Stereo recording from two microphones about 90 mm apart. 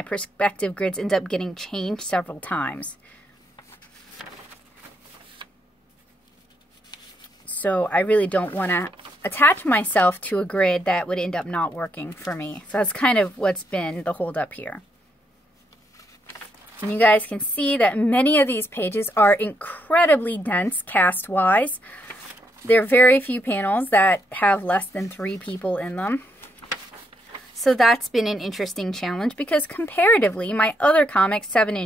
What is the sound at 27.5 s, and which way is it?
A woman's voice, centre (ahead or behind).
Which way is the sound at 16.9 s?
20° left (ahead or behind).